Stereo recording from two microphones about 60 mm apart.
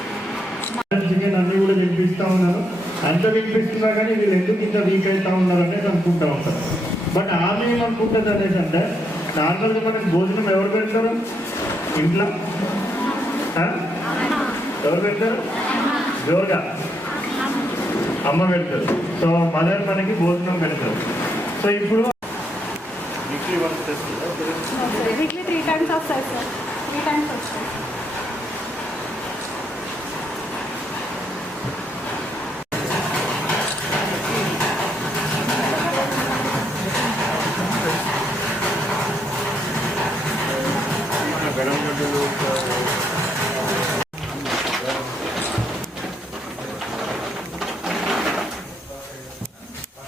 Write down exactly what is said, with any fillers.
అన్ని కూడా వినిపిస్తూ ఉన్నారు. అంత వినిపిస్తున్నా కానీ వీళ్ళు ఎందుకు ఇంత వీక్ అవుతూ ఉన్నారు అనేది అనుకుంటా ఉంటారు. బట్ ఆమె ఏమనుకుంటుంది అనేసి అంటే నార్మల్గా మనకి భోజనం ఎవరు పెడతారు ఇంట్లో? ఎవరు పెడతారు? జోరుగా అమ్మ పెడతారు. సో మదర్ మనకి భోజనం పెడతారు. సో ఇప్పుడు weekly once weekly three times వస్తాయి సార్. త్రీ టైమ్స్ వస్తాయి.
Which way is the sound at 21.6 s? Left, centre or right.
Left.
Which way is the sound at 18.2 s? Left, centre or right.
Left.